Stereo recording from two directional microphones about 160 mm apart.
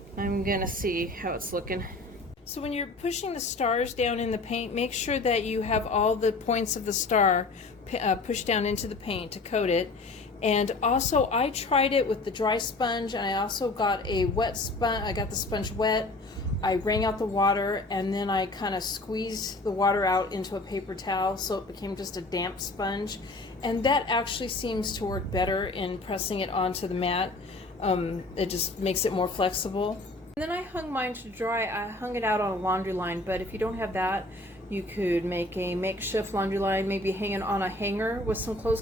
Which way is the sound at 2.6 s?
40° left (ahead or behind).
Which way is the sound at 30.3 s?
10° right (ahead or behind).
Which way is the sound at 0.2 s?
65° right (ahead or behind).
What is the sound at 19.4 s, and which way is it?
A woman's voice, 25° left (ahead or behind).